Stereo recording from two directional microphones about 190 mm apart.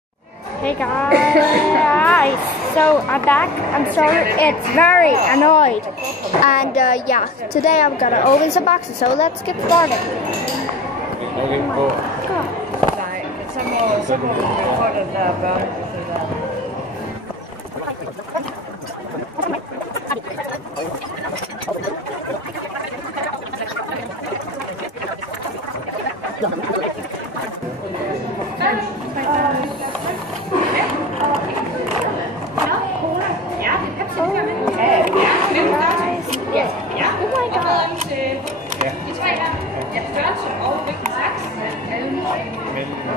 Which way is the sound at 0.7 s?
5° left (ahead or behind).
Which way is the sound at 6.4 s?
45° left (ahead or behind).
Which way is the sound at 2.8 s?
10° left (ahead or behind).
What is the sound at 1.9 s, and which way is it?
Music, 10° left (ahead or behind).